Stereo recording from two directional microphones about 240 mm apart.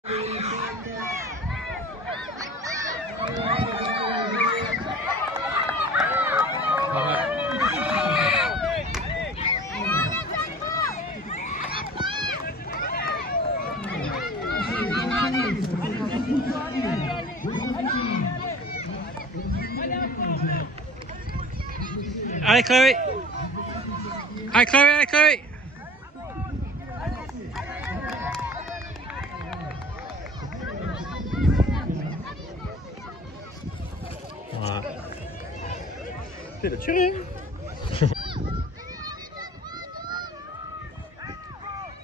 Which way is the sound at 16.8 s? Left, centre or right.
Centre.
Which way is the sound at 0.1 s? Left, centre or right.
Right.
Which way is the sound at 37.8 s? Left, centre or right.
Left.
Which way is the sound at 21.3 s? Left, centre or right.
Right.